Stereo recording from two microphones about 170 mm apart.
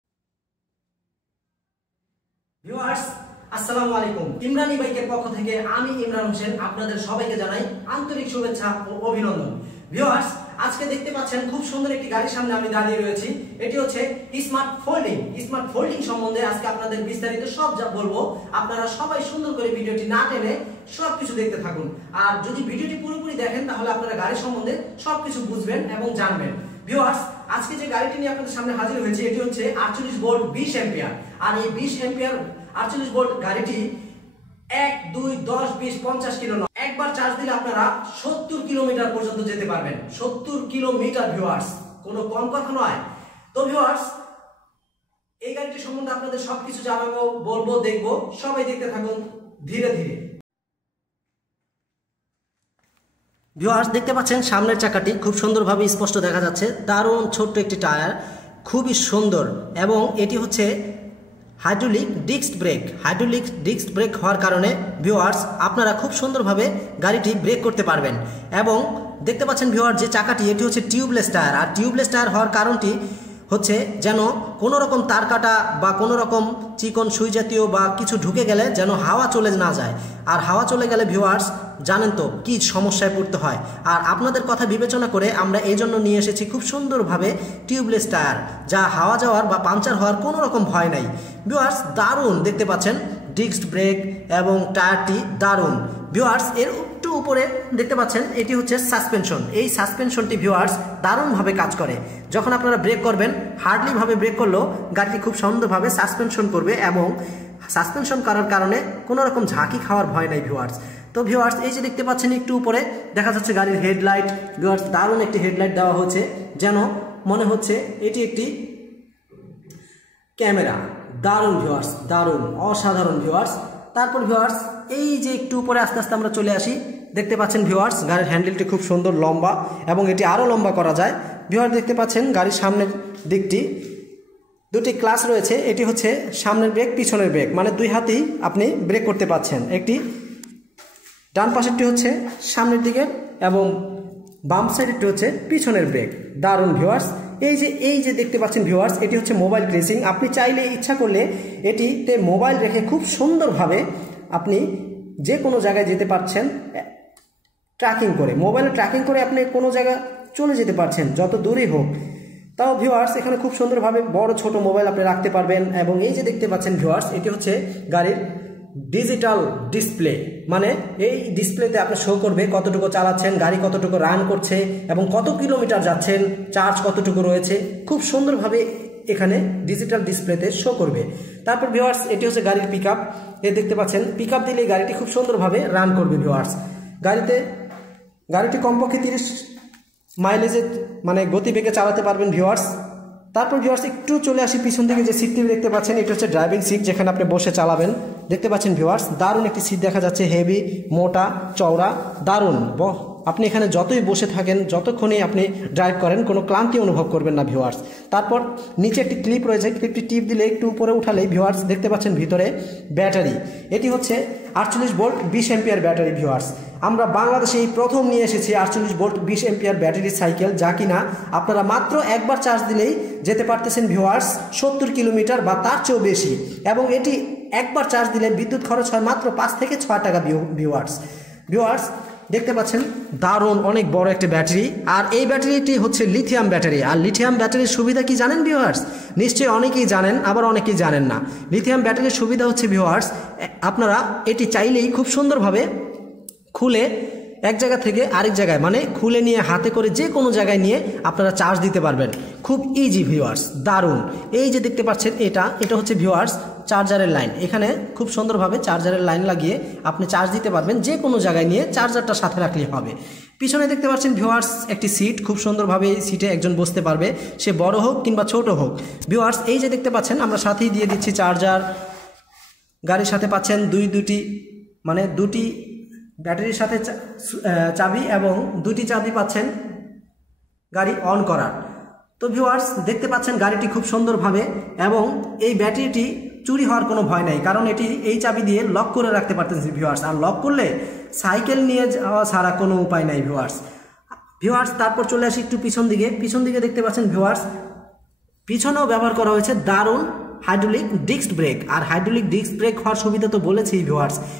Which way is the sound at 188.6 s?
10° right (ahead or behind).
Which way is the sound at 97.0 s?
5° left (ahead or behind).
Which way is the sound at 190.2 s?
5° right (ahead or behind).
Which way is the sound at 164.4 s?
20° right (ahead or behind).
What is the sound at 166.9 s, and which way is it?
Speech, 10° right (ahead or behind).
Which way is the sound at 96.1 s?
Centre (ahead or behind).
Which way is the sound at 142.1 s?
10° right (ahead or behind).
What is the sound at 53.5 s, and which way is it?
A woman's voice, centre (ahead or behind).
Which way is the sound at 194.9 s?
5° left (ahead or behind).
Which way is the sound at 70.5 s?
5° left (ahead or behind).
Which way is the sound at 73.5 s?
5° left (ahead or behind).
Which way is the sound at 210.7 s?
10° left (ahead or behind).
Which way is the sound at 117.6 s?
35° left (ahead or behind).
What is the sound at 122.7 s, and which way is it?
A woman's voice, 35° left (ahead or behind).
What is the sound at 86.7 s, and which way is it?
A man's voice, centre (ahead or behind).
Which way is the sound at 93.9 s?
Centre (ahead or behind).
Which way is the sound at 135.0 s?
Centre (ahead or behind).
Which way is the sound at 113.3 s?
10° left (ahead or behind).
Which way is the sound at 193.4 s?
20° right (ahead or behind).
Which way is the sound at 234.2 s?
Centre (ahead or behind).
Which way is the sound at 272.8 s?
Centre (ahead or behind).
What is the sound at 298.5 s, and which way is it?
A man's voice, centre (ahead or behind).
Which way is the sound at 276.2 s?
Centre (ahead or behind).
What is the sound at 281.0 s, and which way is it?
A man's voice, centre (ahead or behind).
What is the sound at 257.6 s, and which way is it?
Speech, centre (ahead or behind).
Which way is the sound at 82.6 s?
5° left (ahead or behind).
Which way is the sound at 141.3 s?
Centre (ahead or behind).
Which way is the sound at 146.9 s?
25° right (ahead or behind).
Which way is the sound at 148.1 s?
15° right (ahead or behind).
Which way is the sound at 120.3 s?
35° left (ahead or behind).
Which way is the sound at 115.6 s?
30° left (ahead or behind).